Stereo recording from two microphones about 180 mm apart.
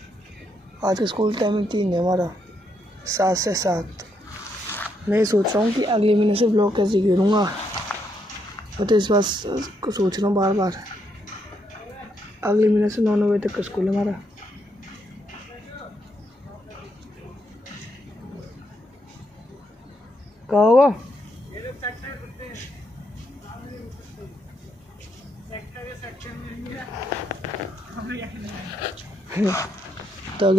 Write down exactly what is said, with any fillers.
आज की school timing तीन है हमारा, सात से सात। मैं सोच रहा हूँ कि अगले महीने से ब्लॉग कैसे करूँगा, तो इस बात को सोच रहा हूँ बार बार। अगले महीने से नौ नौ बजे तक का स्कूल है हमारा। क्या होगा? तो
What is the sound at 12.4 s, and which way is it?
Speech, 15° right (ahead or behind).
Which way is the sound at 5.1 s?
20° right (ahead or behind).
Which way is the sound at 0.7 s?
20° right (ahead or behind).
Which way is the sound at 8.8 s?
25° right (ahead or behind).